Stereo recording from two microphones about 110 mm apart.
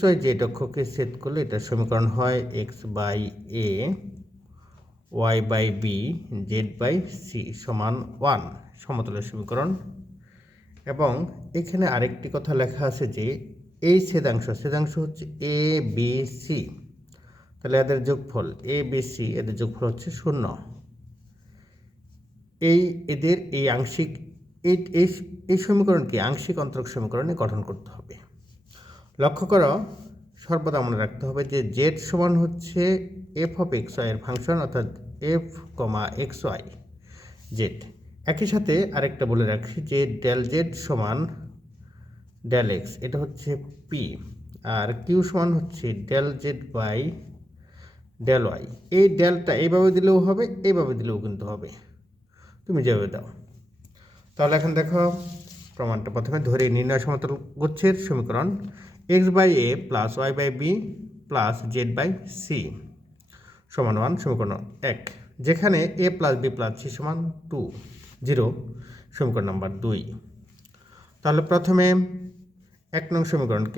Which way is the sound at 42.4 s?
35° right (ahead or behind).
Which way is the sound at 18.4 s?
35° right (ahead or behind).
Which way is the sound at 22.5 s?
35° right (ahead or behind).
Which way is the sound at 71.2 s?
35° right (ahead or behind).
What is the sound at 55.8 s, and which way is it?
A man's voice, 30° right (ahead or behind).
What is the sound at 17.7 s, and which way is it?
Speech, 30° right (ahead or behind).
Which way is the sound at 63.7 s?
25° right (ahead or behind).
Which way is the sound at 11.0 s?
20° right (ahead or behind).